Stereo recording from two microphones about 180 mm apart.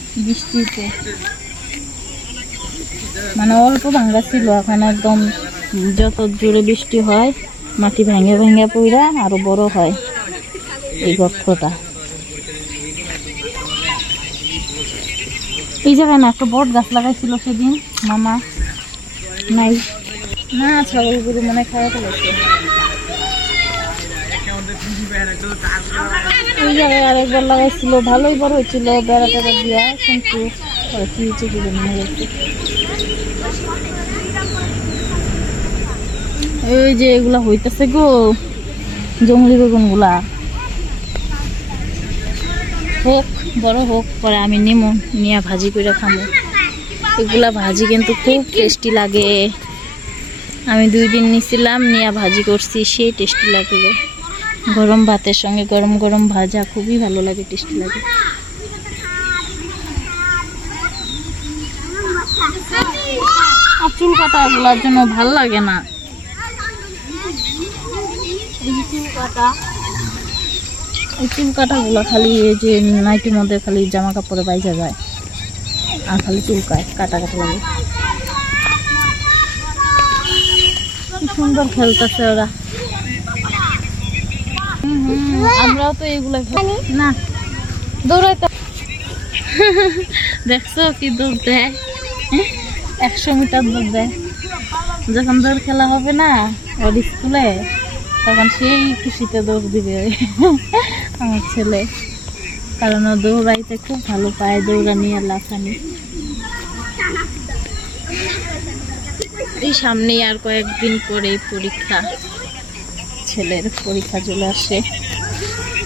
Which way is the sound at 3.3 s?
20° left (ahead or behind).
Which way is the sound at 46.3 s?
65° right (ahead or behind).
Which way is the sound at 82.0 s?
5° left (ahead or behind).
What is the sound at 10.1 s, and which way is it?
Snake, 40° right (ahead or behind).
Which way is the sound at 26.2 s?
40° right (ahead or behind).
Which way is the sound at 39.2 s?
20° left (ahead or behind).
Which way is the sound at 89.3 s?
60° right (ahead or behind).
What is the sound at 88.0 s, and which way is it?
Speech, 20° right (ahead or behind).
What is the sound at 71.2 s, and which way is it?
Speech, centre (ahead or behind).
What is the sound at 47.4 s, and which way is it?
Speech, 20° right (ahead or behind).